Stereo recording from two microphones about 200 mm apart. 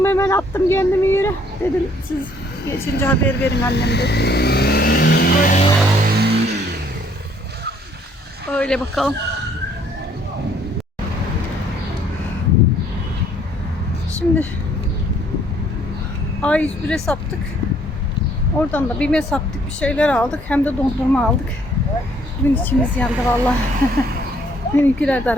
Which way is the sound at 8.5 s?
5° left (ahead or behind).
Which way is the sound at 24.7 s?
5° left (ahead or behind).